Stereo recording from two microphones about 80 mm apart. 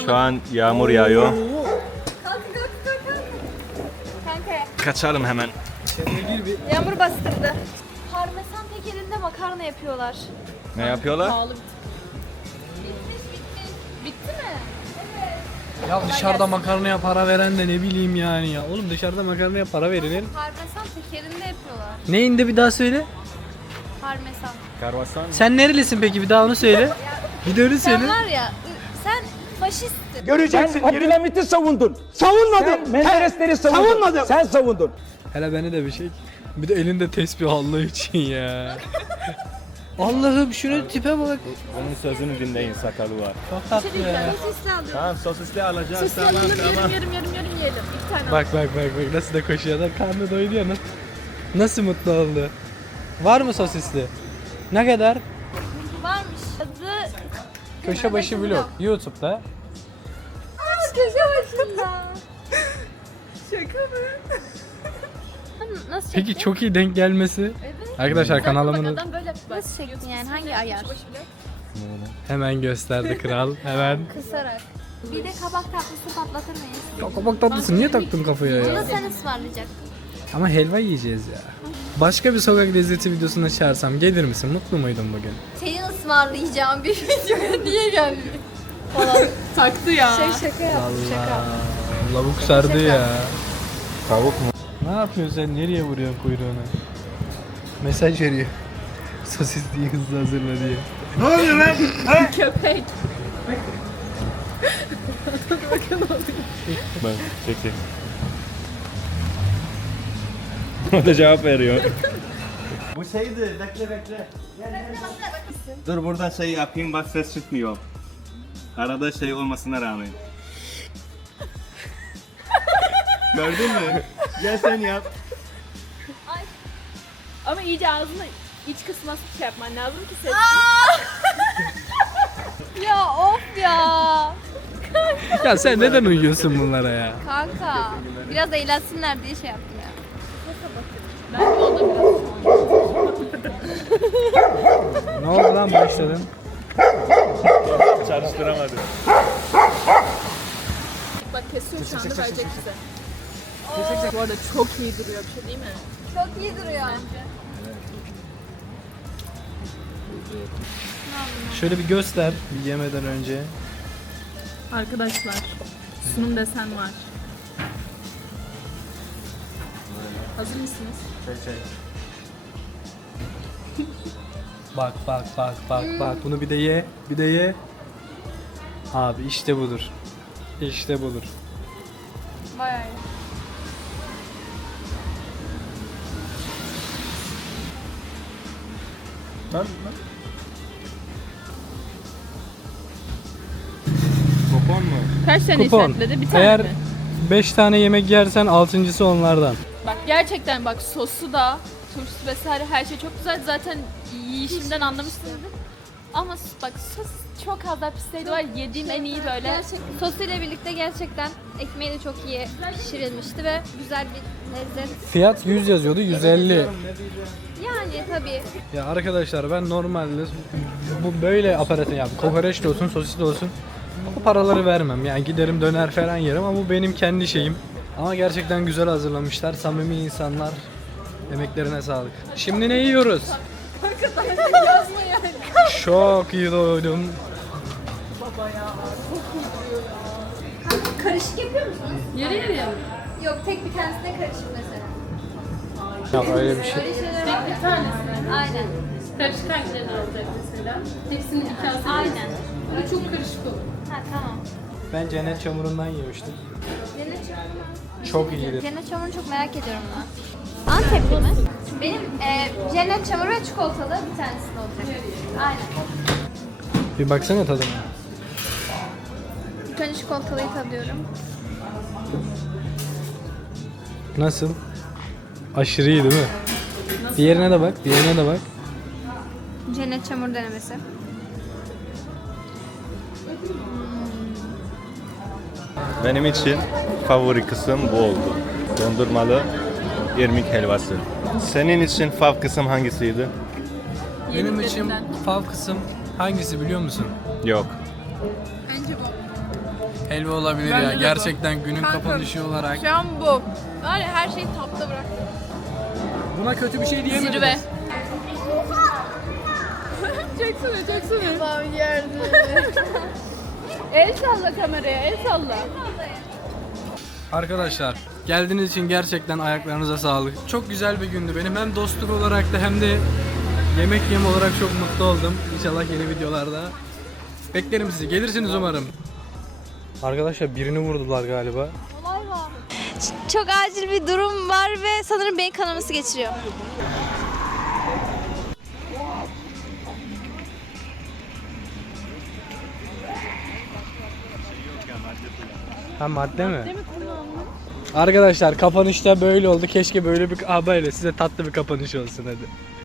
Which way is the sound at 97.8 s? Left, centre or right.
Centre.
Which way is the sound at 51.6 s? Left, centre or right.
Centre.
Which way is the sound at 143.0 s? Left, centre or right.
Centre.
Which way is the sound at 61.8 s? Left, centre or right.
Right.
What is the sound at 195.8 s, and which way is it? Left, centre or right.
Speech, centre.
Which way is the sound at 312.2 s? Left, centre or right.
Right.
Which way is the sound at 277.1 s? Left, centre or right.
Centre.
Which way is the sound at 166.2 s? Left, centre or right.
Left.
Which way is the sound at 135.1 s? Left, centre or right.
Centre.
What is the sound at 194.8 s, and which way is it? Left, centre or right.
Vehicle, centre.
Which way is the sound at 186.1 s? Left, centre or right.
Centre.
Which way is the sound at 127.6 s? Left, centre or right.
Left.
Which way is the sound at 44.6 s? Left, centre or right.
Right.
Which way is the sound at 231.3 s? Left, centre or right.
Centre.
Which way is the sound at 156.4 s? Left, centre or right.
Right.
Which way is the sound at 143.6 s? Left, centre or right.
Centre.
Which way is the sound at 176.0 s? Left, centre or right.
Left.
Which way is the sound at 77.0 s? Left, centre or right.
Right.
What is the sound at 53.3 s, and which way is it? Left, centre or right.
Speech, centre.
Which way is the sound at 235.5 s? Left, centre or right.
Centre.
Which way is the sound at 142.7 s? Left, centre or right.
Left.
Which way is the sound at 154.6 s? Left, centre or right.
Left.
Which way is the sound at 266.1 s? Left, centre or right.
Centre.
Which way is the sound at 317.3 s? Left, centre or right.
Centre.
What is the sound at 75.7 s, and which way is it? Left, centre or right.
Speech, centre.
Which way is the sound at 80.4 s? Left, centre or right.
Right.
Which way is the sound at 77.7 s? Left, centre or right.
Right.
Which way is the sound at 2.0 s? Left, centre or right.
Left.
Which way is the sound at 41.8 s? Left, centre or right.
Left.